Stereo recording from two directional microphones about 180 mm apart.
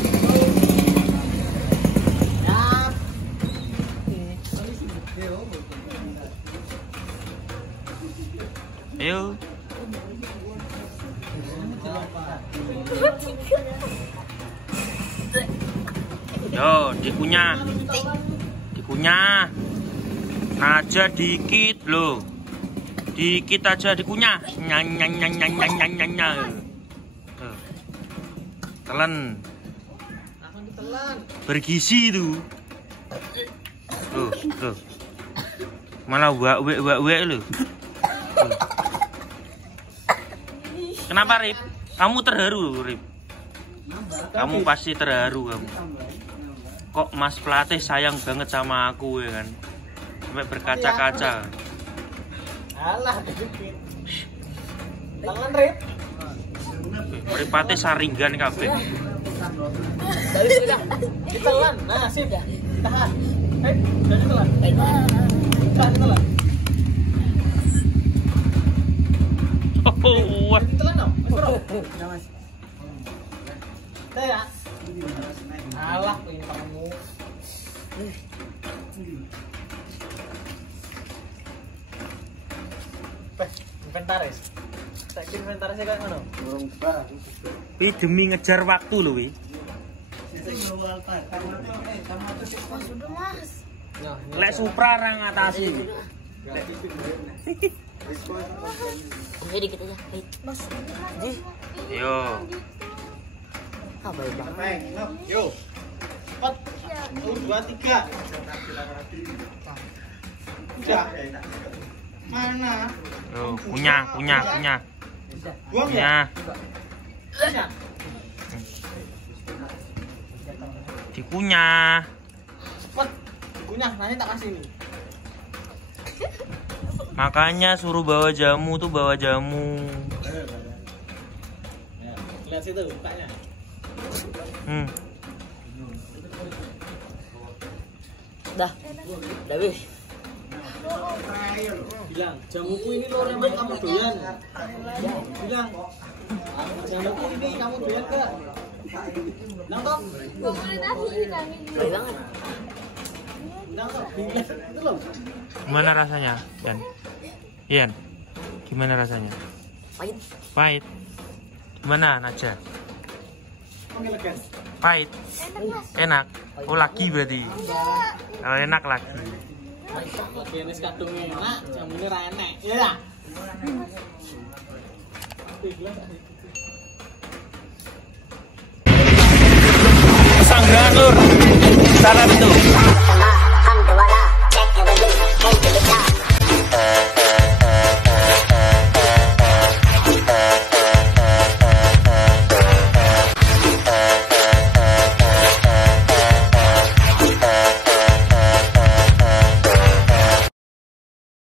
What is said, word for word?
Ayo. Yo, dikunyah. Dikunyah. Aja dikit loh. Dikit aja dikunyah. Nyanya nyanya nyanya nyanya. Telan. Bergizi tuh. Tuh, tuh. Malah wak-wek wak-wek loh. Kenapa, Rip? Kamu terharu, Rip? Kamu pasti terharu kamu. Kok Mas Pelatih sayang banget sama aku ya kan? Sampai berkaca-kaca. Alah, kejepit. Tangan, Rip. Mripate saringgan kabeh. Balik sudah. Ditelan. Nah, sip. Tahan. Eh, jadi telan. Tahan telan. Oh, wah. Ditelan dong. Mas, Mas. Ya. Alah, ini kamu. Inventaris. Tak kira inventarisnya kayak mana? Burung bah. Wi demi ngejar waktu loh, wi. Lek Supra ra ngatasi. Oke, dikit aja. Mas. Yo. Apa itu? Yo. empat, dua, tiga. Udah. Mana? Oh, punya, punya, punya. Punya. Dikunyah. Cepet. Dikunyah, nanti tak kasih nih. Makanya suruh bawa jamu tuh bawa jamu. Lihat situ bukanya. Hmm. Dah. Udah wis. Bilang, jamuku ini loh memang kamu doyan. Bilang, jamuku ini kamu doyan gak? Bilang toh? Gak boleh nasi kami. Boleh banget. Bilang toh, itu loh. Gimana rasanya, Dan? Ian, gimana rasanya? Pahit. Pahit. Gimana, Naja? Pahit. Enak. Oh, lagi berarti. Oh, enak lagi. Jenis kadung enak, jamunya ra enak. Ya. Sanggahan lur. Sana itu.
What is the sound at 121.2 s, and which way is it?
Speech, centre (ahead or behind).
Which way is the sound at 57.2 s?
Centre (ahead or behind).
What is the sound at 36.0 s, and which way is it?
A man's voice, 10° left (ahead or behind).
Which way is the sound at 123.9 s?
25° right (ahead or behind).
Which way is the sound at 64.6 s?
35° left (ahead or behind).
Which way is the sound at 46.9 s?
5° left (ahead or behind).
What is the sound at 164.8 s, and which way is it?
Speech, 20° left (ahead or behind).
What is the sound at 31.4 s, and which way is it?
A man's voice, 5° left (ahead or behind).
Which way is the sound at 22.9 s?
5° left (ahead or behind).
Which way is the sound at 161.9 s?
30° left (ahead or behind).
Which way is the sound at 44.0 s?
10° left (ahead or behind).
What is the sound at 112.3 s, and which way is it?
Speech, 45° right (ahead or behind).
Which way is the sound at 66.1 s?
40° left (ahead or behind).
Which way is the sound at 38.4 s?
20° right (ahead or behind).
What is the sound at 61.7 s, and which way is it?
Speech, 25° right (ahead or behind).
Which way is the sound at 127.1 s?
10° left (ahead or behind).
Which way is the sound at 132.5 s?
35° right (ahead or behind).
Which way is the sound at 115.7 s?
50° right (ahead or behind).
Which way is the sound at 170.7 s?
30° right (ahead or behind).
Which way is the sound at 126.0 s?
20° left (ahead or behind).